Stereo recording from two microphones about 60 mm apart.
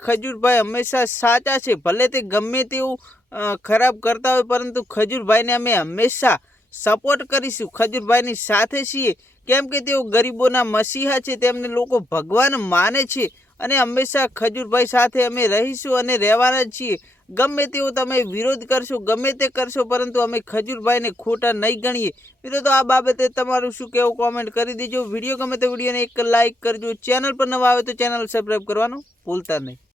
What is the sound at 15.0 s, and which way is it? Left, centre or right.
A man's voice, left.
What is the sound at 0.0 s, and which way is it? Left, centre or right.
Speech, left.